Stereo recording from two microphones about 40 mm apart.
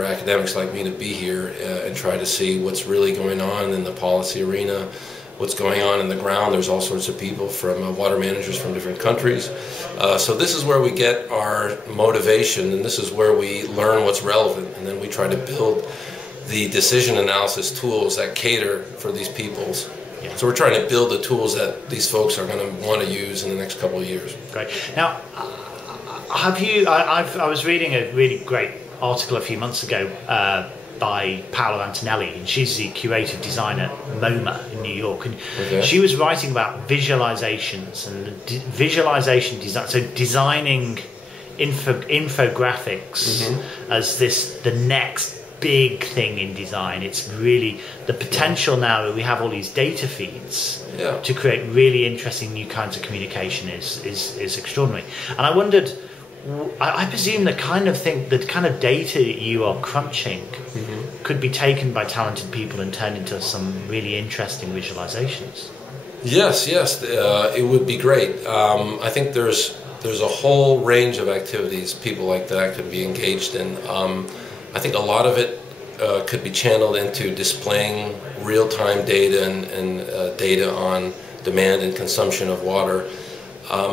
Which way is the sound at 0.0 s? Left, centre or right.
Centre.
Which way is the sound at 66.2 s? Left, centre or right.
Centre.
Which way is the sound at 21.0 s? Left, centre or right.
Centre.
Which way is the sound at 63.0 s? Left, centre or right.
Centre.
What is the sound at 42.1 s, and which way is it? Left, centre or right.
A man's voice, centre.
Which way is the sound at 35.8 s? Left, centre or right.
Centre.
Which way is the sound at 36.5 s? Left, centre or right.
Centre.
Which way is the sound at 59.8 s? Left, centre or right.
Centre.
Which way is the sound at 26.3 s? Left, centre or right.
Centre.